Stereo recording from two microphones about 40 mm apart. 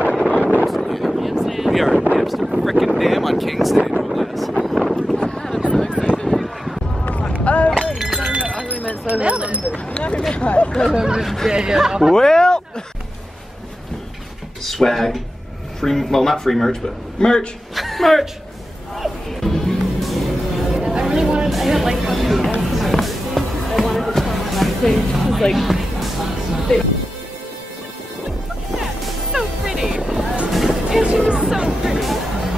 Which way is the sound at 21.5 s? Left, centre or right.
Centre.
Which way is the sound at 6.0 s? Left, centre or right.
Centre.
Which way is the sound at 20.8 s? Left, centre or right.
Centre.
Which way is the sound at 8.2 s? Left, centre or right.
Right.